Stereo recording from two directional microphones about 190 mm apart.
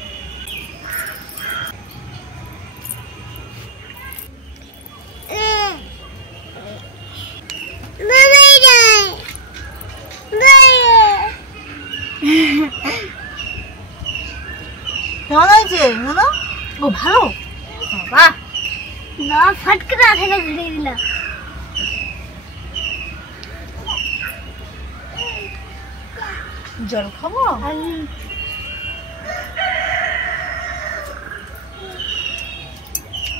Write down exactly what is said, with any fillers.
কেমন হয়েছে বলো? ও ভালো, বাহ না ফটকে রাখে ঘুরিয়ে দিলাম। জল খাবো?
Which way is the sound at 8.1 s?
70° left (ahead or behind).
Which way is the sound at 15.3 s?
10° left (ahead or behind).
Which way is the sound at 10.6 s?
80° left.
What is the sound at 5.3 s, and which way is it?
Babbling, 75° left (ahead or behind).